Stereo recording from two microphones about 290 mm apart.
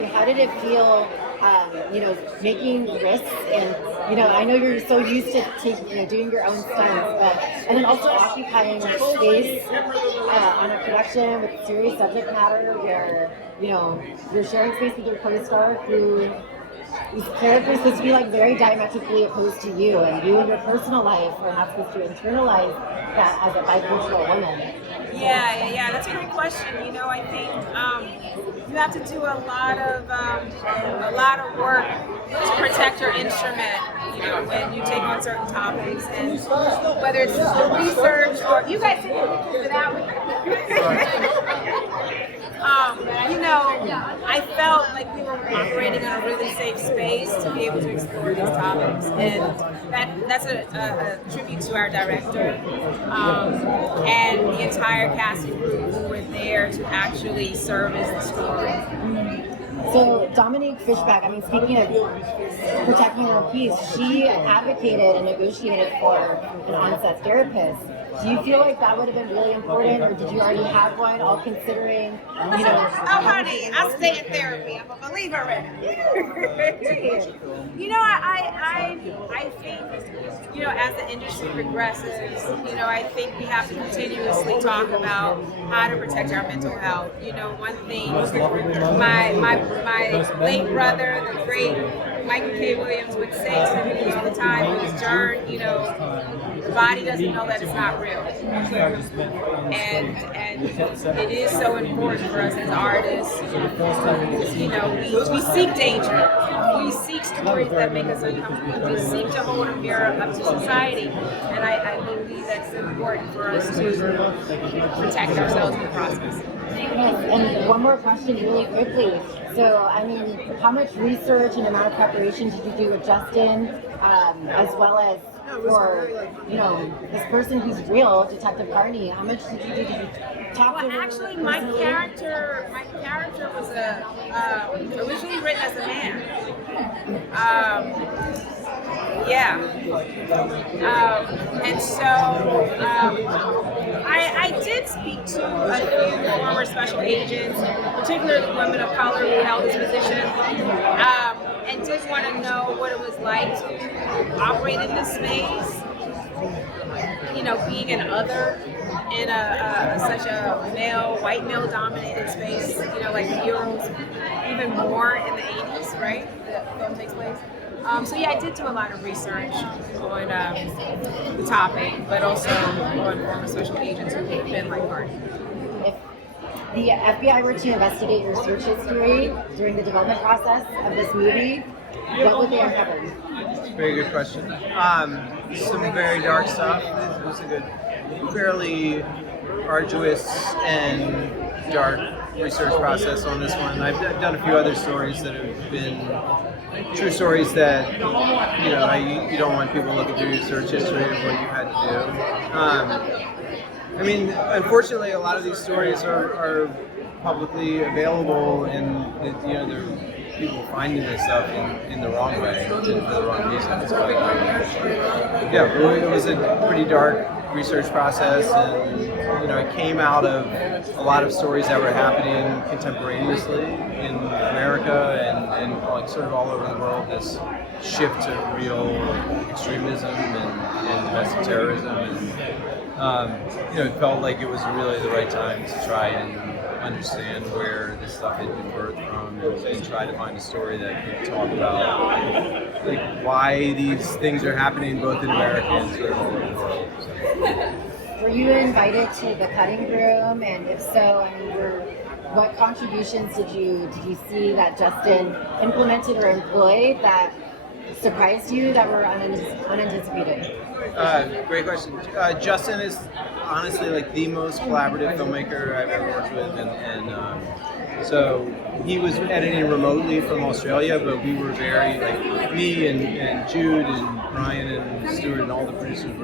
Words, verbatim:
How did it feel, um, you know, making risks? And, you know, I know you're so used to taking, you know, doing your own stunts, but, and then also occupying space uh, on a production with serious subject matter where, you know, you're sharing space with your co-star who, these characters are supposed to be like very diametrically opposed to you, and you in your personal life are not supposed to internalize that as a bicultural woman. Yeah, yeah, that's a great question. You know, I think um, you have to do a lot of um, a lot of work to protect your instrument. You know, when you take on certain topics, and whether it's research or you guys take it out. Um, you know, I felt like we were operating in a really safe space to be able to explore these topics, and that that's a, a, a tribute to our director um, and the entire cast and crew who were there to actually service the story. So Dominique Fishback, I mean, speaking of protecting her piece, she advocated and negotiated for an on-set therapist. Do you feel like that would have been really important, or did you already have one, all considering, you know? Oh, honey, I stay in therapy. I'm a believer in it. You know, I, I, I think, you know, as the industry progresses, you know, I think we have to continuously talk about how to protect our mental health. You know, one thing, my, my, my late brother, the great Michael K. Williams, would say to me all the time was, Jern, you know, the body doesn't know that it's not real. And and it is so important for us as artists. You know, we, we seek danger. We seek stories that make us uncomfortable. We seek to hold a mirror up to society. And I, I believe that's important for us to protect ourselves in the process. And one more question really quickly. So, I mean, how much research and amount of preparation did you do with Justin, um, as well as for, you know, this person who's real, Detective Carney? How much did you, did you talk well, to her? Actually, my character, my character was a, uh, originally written as a man. Um, yeah. Um, and so, um, I, I did speak to a few former special agents, particularly women of color who held this position, um, and just want to know what it was like to operate in this space. You know, being an other in a, a such a male, white male-dominated space. You know, like the Euros, even more in the eighties, right? The film takes place. Um, so yeah, I did do a lot of research on um, the topic, but also on former special agents who've been like Carney. If the F B I were to investigate your search history during the development process of this movie, what would they uncover? Very good question. Um, some very dark stuff. It was a good, fairly arduous and dark research process on this one. I've, I've done a few other stories that have been true stories that, you know, I, you don't want people looking through your search history of what you had to do. Um, I mean, unfortunately, a lot of these stories are, are publicly available, and, you know, they're people finding this stuff in, in the wrong way, for the wrong reasons. But, um, yeah, it was a pretty dark research process, and, you know, it came out of a lot of stories that were happening contemporaneously in America and, and like sort of all over the world, this shift to real extremism and, and domestic terrorism, and um, you know, it felt like it was really the right time to try and understand where this stuff had been birthed from, and, and try to find a story that could talk about like why these things are happening both in America and sort of all over the world. So. Were you invited to the cutting room, and if so, I mean, were, what contributions did you did you see that Justin implemented or employed that surprised you, that were unanticipated? Uh, great question. Uh, Justin is honestly like the most collaborative filmmaker I've ever worked with, and, and um, so he was editing remotely from Australia, but we were very, like me and, and Jude and Brian and Stuart and all the producers were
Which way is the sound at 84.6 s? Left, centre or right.
Centre.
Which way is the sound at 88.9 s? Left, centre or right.
Centre.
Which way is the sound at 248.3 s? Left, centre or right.
Right.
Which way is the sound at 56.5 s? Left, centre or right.
Centre.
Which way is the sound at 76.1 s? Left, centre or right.
Centre.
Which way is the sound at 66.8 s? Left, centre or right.
Right.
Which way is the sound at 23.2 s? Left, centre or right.
Right.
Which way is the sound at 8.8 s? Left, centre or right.
Centre.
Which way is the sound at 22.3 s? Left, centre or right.
Right.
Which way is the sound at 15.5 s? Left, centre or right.
Right.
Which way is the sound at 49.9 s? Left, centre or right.
Centre.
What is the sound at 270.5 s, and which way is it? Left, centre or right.
A man's voice, centre.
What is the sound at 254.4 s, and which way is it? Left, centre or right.
A woman's voice, right.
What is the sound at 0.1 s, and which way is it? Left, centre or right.
A woman's voice, right.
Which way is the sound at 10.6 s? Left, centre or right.
Right.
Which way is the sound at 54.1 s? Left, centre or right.
Centre.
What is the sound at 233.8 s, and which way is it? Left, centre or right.
Speech, centre.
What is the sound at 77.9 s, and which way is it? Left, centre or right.
A woman's voice, centre.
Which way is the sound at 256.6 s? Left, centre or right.
Right.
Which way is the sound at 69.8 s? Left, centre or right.
Right.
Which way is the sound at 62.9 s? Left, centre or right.
Right.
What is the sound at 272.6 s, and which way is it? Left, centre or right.
A man's voice, centre.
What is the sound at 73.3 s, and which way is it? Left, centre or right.
A woman's voice, centre.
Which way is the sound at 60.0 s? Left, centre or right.
Right.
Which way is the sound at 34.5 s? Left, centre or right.
Centre.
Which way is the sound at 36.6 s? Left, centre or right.
Centre.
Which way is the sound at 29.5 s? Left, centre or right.
Centre.